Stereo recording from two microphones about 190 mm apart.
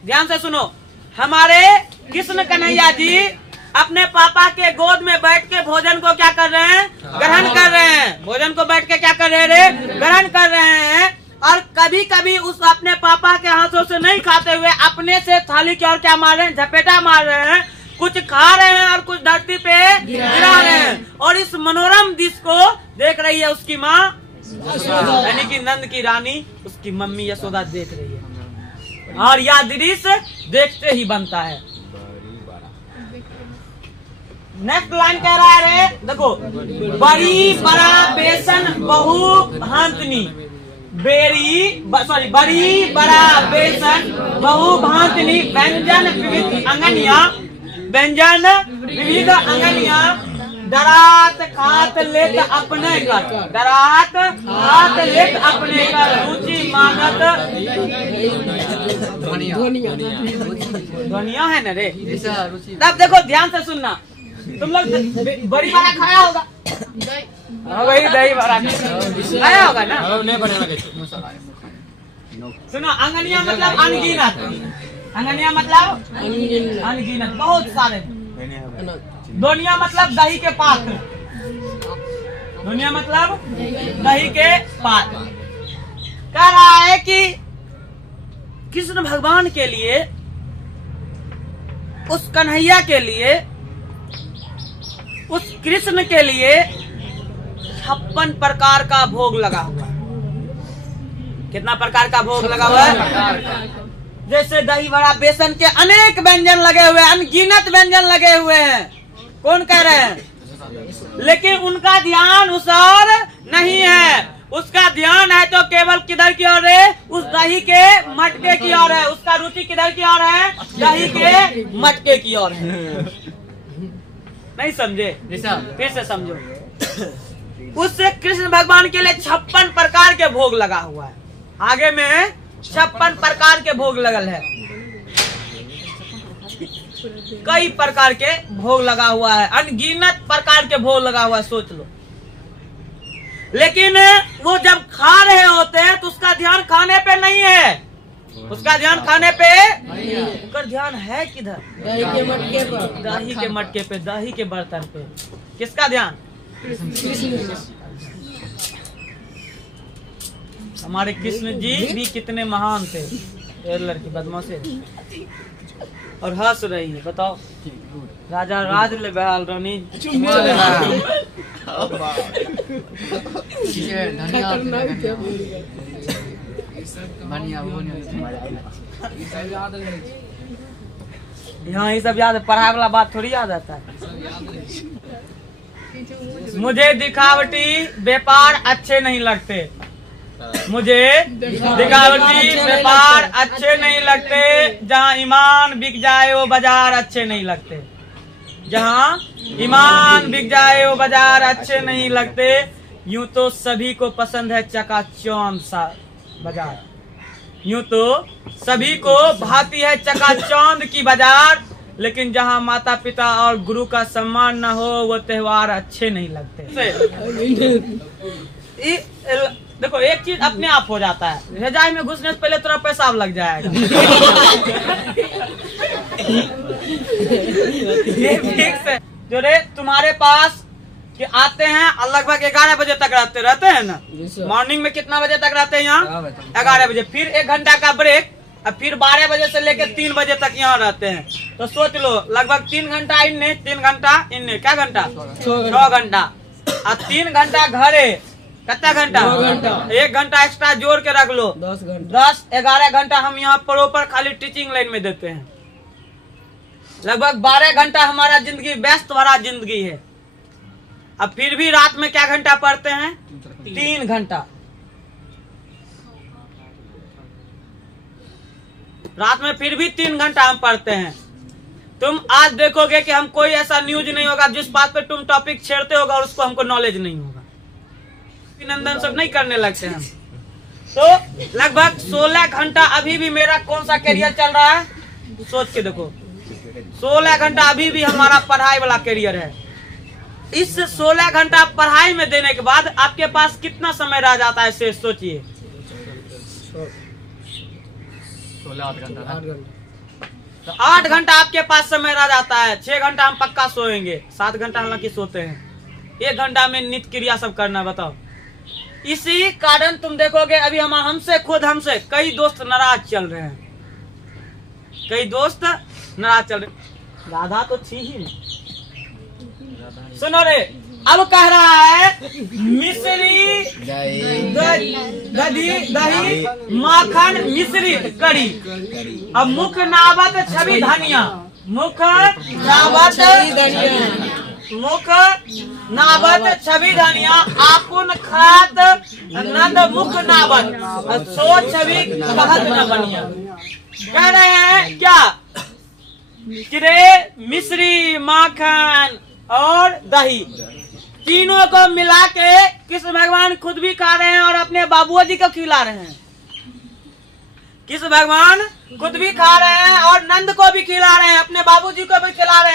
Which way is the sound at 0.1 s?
5° left (ahead or behind).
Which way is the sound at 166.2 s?
Centre (ahead or behind).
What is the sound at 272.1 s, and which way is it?
A man's voice, centre (ahead or behind).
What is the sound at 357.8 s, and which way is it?
Speech, 5° right (ahead or behind).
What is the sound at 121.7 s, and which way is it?
A man's voice, 20° left (ahead or behind).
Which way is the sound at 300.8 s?
Centre (ahead or behind).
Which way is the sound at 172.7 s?
45° left (ahead or behind).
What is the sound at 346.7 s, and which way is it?
A man's voice, 10° right (ahead or behind).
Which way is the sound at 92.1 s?
10° left (ahead or behind).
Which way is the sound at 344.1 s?
25° right (ahead or behind).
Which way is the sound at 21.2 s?
10° left (ahead or behind).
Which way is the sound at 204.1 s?
5° left (ahead or behind).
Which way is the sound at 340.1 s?
20° right (ahead or behind).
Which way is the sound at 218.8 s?
5° right (ahead or behind).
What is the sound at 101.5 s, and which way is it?
Speech, centre (ahead or behind).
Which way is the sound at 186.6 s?
5° left (ahead or behind).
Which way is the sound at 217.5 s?
35° left (ahead or behind).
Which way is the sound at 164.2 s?
Centre (ahead or behind).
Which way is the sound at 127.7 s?
5° right (ahead or behind).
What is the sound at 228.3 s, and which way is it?
A man's voice, 5° left (ahead or behind).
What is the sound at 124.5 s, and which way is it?
Speech, 10° left (ahead or behind).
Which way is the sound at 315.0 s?
Centre (ahead or behind).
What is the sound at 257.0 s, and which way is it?
Speech, centre (ahead or behind).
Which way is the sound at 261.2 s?
Centre (ahead or behind).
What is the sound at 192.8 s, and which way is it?
A man's voice, 5° left (ahead or behind).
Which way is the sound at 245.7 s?
Centre (ahead or behind).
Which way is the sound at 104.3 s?
10° left (ahead or behind).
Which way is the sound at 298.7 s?
10° left (ahead or behind).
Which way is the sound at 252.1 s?
5° left (ahead or behind).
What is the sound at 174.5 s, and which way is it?
Speech, 30° left (ahead or behind).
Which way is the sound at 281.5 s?
Centre (ahead or behind).